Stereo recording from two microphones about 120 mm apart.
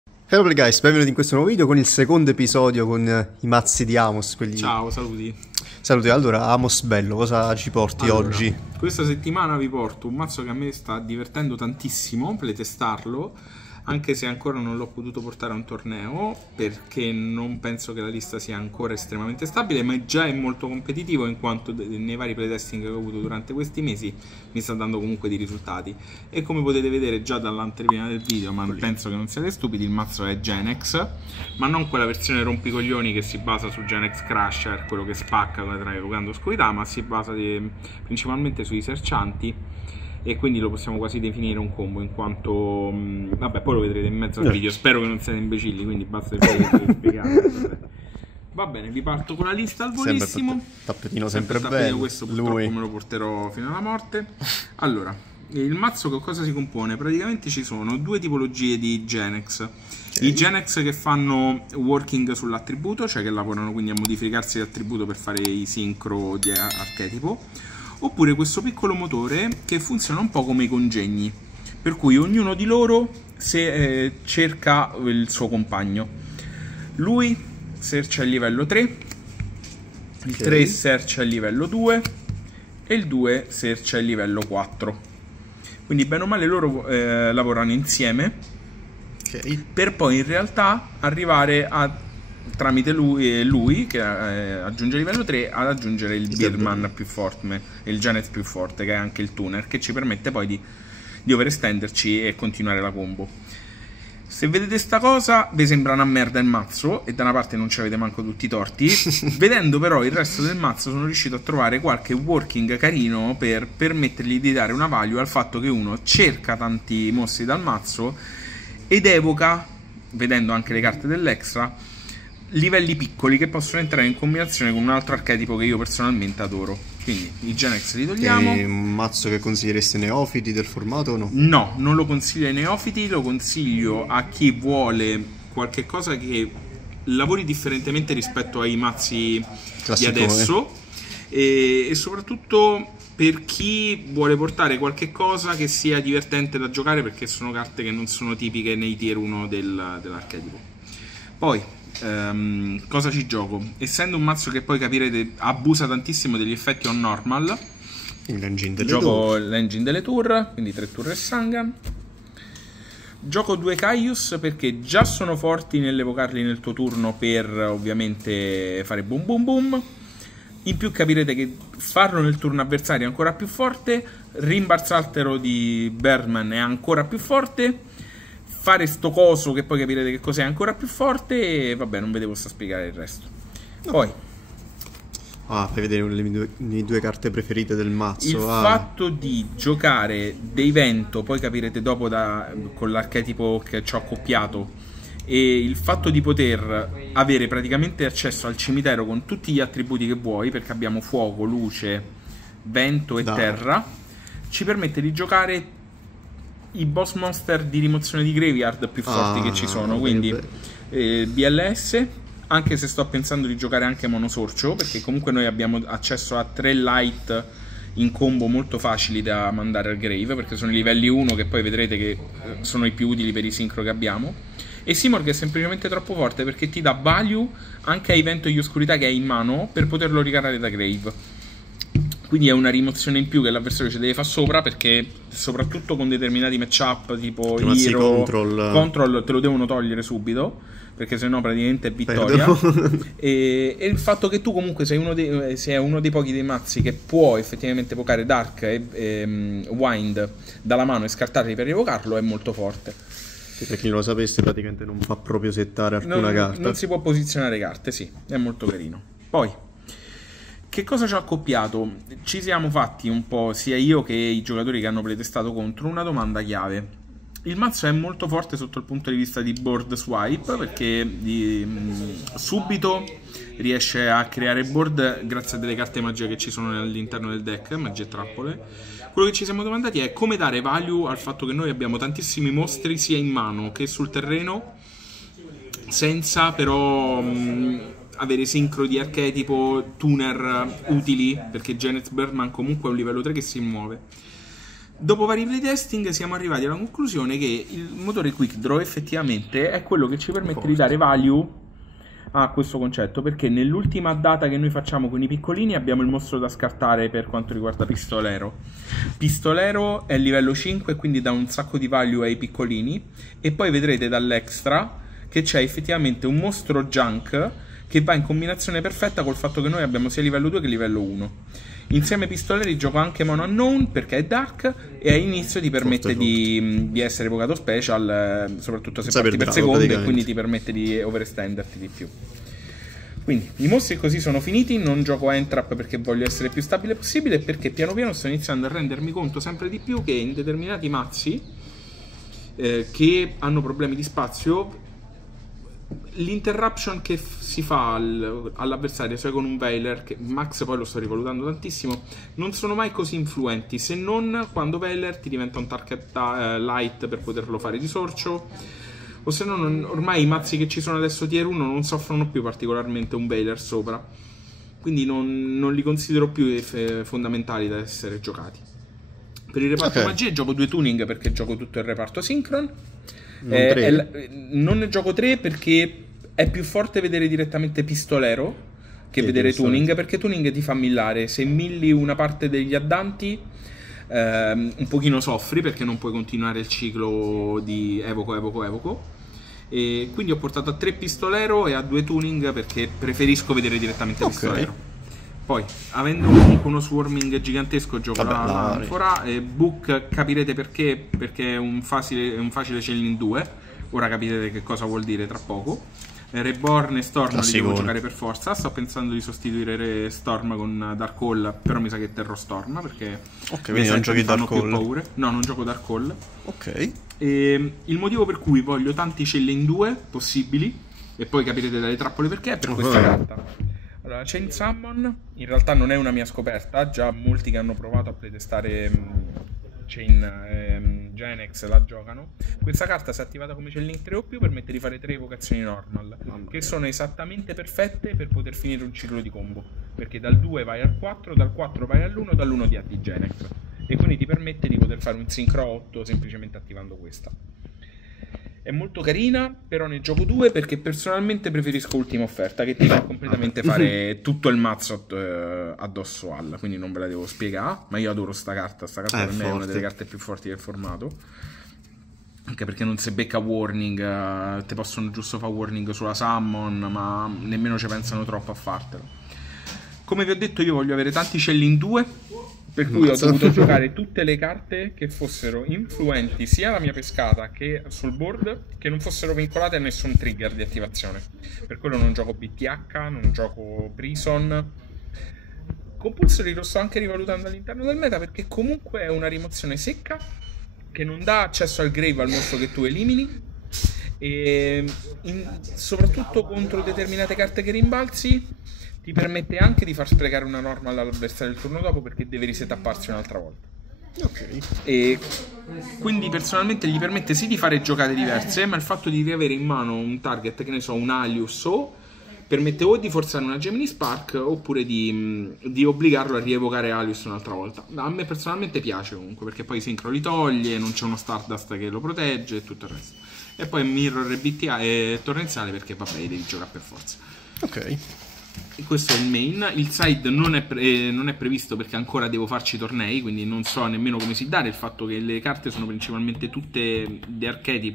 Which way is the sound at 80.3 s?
10° left (ahead or behind).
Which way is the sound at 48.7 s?
50° left (ahead or behind).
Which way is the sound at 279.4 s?
5° left (ahead or behind).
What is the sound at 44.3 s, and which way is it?
Speech, 10° left (ahead or behind).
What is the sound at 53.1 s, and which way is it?
Speech, 25° left (ahead or behind).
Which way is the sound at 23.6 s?
Centre (ahead or behind).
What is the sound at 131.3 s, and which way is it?
Speech, 30° left (ahead or behind).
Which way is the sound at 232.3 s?
15° left (ahead or behind).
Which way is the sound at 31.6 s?
15° left (ahead or behind).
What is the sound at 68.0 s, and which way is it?
Speech, 10° left (ahead or behind).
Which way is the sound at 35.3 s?
10° left (ahead or behind).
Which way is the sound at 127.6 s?
20° left (ahead or behind).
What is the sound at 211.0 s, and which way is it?
Speech, 5° left (ahead or behind).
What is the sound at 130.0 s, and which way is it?
Speech, 15° left (ahead or behind).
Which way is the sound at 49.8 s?
25° left (ahead or behind).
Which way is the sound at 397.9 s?
5° left (ahead or behind).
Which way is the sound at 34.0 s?
30° left (ahead or behind).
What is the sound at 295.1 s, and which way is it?
Speech, centre (ahead or behind).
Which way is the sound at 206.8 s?
5° right (ahead or behind).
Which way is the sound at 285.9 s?
5° left (ahead or behind).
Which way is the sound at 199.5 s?
15° right (ahead or behind).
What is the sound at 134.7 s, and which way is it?
Speech, 20° left (ahead or behind).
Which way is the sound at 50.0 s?
5° left (ahead or behind).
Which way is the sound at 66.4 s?
Centre (ahead or behind).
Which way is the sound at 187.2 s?
Centre (ahead or behind).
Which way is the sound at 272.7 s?
Centre (ahead or behind).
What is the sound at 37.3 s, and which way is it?
Speech, 35° left (ahead or behind).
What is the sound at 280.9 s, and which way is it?
A man's voice, 10° left (ahead or behind).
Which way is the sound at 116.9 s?
25° left (ahead or behind).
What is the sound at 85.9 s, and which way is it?
Speech, 25° left (ahead or behind).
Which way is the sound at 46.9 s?
30° left (ahead or behind).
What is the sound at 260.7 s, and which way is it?
Speech, 5° left (ahead or behind).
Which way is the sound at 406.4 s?
5° left (ahead or behind).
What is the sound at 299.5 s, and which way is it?
A man's voice, 30° left (ahead or behind).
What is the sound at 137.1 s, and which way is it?
Speech, 5° left (ahead or behind).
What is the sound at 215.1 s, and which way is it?
A man's voice, 25° left (ahead or behind).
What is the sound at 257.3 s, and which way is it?
Speech, 5° right (ahead or behind).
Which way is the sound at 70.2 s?
25° left (ahead or behind).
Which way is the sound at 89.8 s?
20° left (ahead or behind).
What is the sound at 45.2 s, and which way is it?
Speech, 40° left (ahead or behind).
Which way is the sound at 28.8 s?
15° right (ahead or behind).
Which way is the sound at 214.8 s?
Centre (ahead or behind).